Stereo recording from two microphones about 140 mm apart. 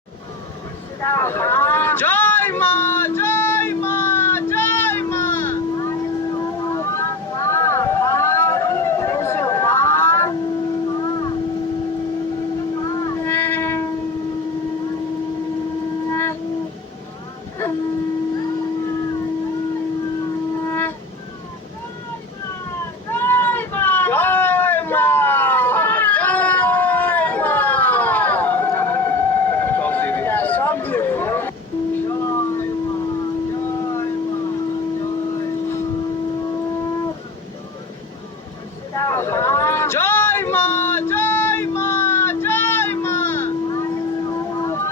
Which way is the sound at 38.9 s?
20° left (ahead or behind).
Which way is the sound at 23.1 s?
15° left (ahead or behind).